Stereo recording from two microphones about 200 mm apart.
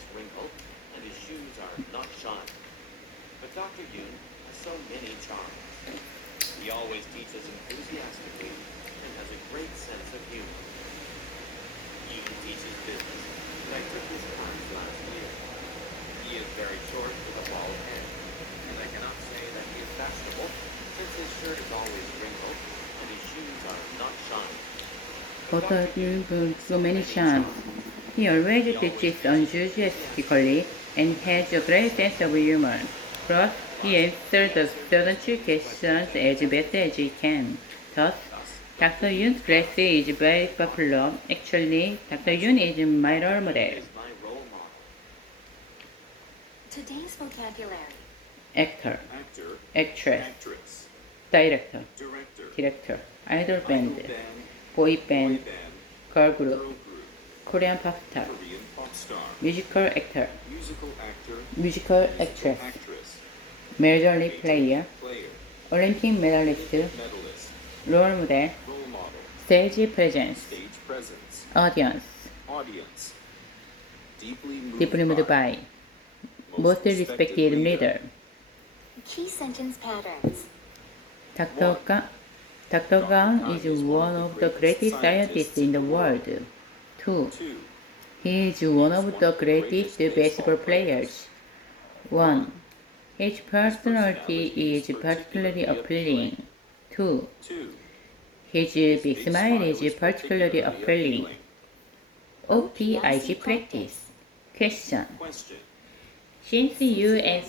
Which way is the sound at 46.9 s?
45° left (ahead or behind).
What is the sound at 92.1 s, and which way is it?
Speech, 45° left (ahead or behind).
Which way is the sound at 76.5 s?
45° left (ahead or behind).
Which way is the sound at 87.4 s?
25° left (ahead or behind).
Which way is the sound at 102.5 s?
50° left (ahead or behind).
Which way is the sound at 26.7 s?
50° left (ahead or behind).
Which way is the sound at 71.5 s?
45° left (ahead or behind).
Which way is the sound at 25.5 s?
50° left (ahead or behind).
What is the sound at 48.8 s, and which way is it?
Speech, 45° left (ahead or behind).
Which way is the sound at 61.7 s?
35° left (ahead or behind).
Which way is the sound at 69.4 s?
45° left (ahead or behind).